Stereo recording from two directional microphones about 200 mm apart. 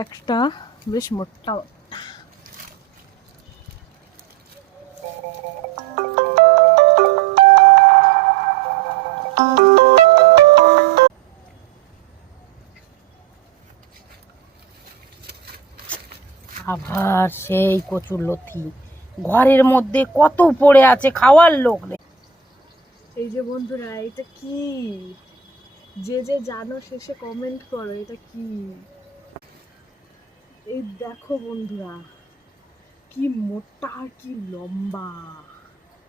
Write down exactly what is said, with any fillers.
একটা বেশ মোটা। আবার সেই কচুর লতি ঘরের মধ্যে কত পড়ে আছে, খাওয়ার লোক নেই। এই যে বন্ধুরা, এটা কি, যে যে জানো শেষে কমেন্ট করো এটা কি। এই দেখো বন্ধুরা, কি মোটা কি লম্বা।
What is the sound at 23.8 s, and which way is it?
Speech, 15° left (ahead or behind).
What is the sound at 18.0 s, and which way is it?
Speech, 10° left (ahead or behind).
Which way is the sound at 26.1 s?
15° left (ahead or behind).